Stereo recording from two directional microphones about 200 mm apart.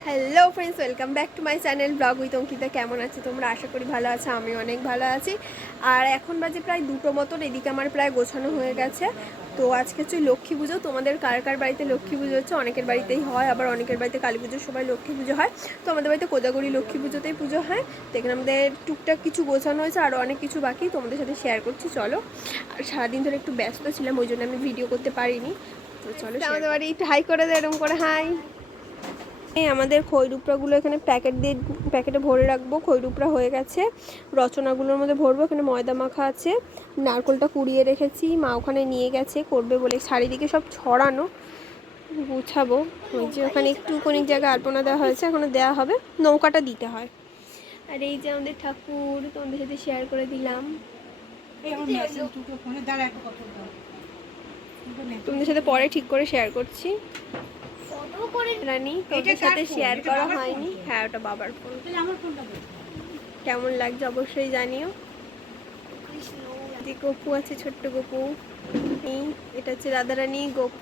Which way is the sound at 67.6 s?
10° left (ahead or behind).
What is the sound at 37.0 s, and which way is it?
Speech, 15° right (ahead or behind).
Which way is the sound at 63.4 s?
10° left (ahead or behind).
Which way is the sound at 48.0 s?
30° left (ahead or behind).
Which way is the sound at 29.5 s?
5° left (ahead or behind).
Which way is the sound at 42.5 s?
10° left (ahead or behind).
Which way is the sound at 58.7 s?
5° left (ahead or behind).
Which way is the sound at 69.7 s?
5° left (ahead or behind).